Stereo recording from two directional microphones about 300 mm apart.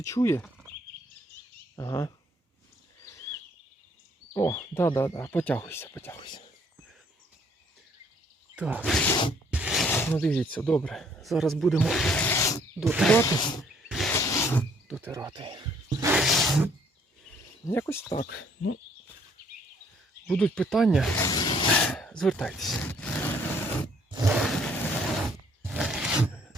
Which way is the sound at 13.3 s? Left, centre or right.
Centre.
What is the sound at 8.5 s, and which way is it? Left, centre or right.
Speech, centre.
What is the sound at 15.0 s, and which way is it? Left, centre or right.
Speech, centre.